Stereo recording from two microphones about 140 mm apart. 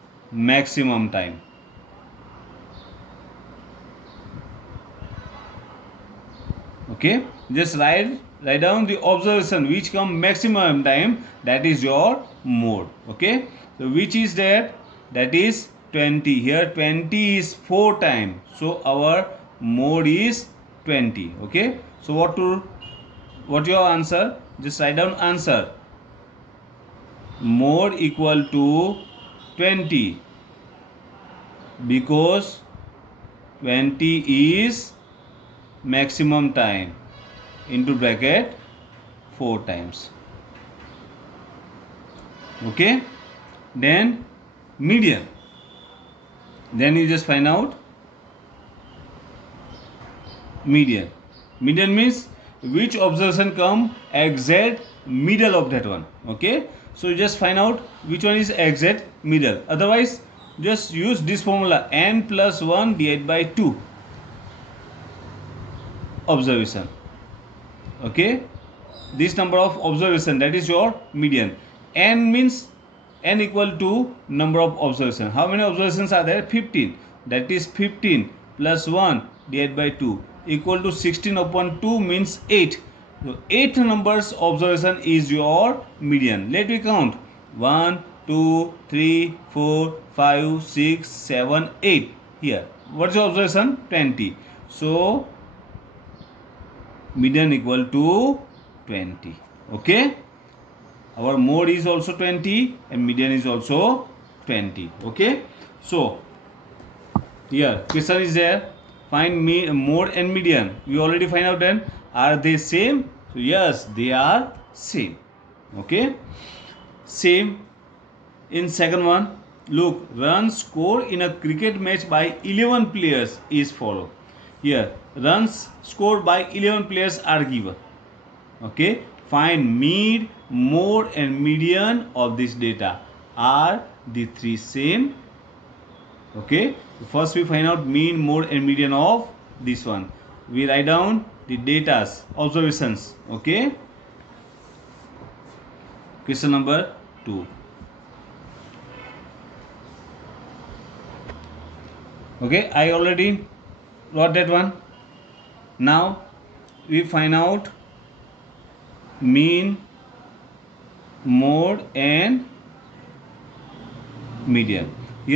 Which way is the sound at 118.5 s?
85° left.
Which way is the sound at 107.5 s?
70° left (ahead or behind).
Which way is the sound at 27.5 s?
80° left.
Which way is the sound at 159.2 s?
90° left.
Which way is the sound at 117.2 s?
80° left.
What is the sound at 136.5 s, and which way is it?
Speech, 65° left (ahead or behind).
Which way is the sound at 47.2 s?
90° left.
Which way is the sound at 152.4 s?
90° left.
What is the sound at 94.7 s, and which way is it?
Speech, 90° left.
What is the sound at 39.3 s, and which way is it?
Speech, 90° left.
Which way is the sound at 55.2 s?
80° left.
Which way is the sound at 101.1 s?
90° left.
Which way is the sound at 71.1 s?
90° left.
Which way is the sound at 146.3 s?
85° left.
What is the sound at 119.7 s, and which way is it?
Speech, 85° left.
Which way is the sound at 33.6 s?
75° left (ahead or behind).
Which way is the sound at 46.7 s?
90° left.